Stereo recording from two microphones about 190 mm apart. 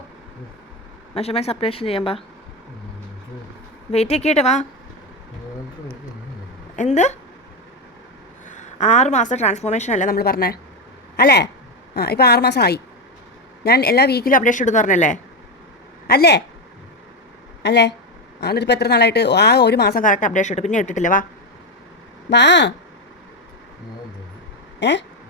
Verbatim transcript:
Measurements updation ചെയ്യാൻ പാ. Wait ഒക്കെ വാ. എന്ത് ആറ് മാസം ട്രാൻസ്ഫോർമേഷൻ അല്ലേ നമ്മൾ പറഞ്ഞേ അല്ലേ? ആ ഇപ്പോൾ ആറ് മാസം ആയി. ഞാൻ എല്ലാ വീക്കിലും അപ്ഡേഷൻ ഇടുന്നു പറഞ്ഞല്ലേ അല്ലേ അല്ലേ? ആ എന്നിട്ട് ഇപ്പോൾ എത്ര നാളായിട്ട് ആ ഒരു മാസം കറക്റ്റ് അപ്ഡേഷൻ ഇട്ടു, പിന്നെ ഇട്ടിട്ടില്ല. വാ വാ ഏ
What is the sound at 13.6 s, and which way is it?
Speech, 55° left (ahead or behind).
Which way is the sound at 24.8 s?
65° left (ahead or behind).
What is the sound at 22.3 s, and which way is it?
Speech, 65° left (ahead or behind).